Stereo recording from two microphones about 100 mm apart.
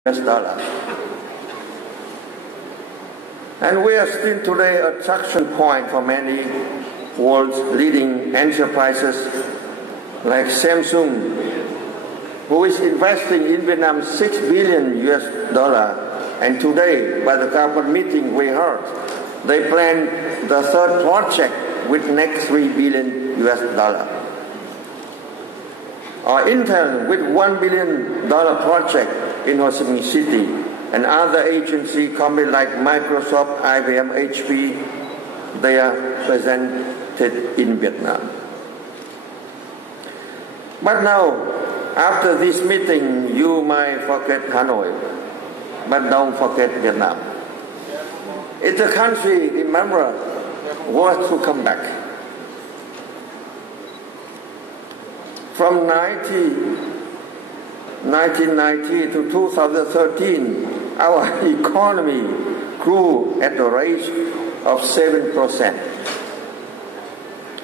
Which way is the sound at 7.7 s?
30° right (ahead or behind).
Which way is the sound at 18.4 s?
45° right (ahead or behind).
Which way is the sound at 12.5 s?
20° right (ahead or behind).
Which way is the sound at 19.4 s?
35° right (ahead or behind).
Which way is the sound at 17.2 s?
55° right (ahead or behind).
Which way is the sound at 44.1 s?
55° right (ahead or behind).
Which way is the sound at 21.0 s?
35° right (ahead or behind).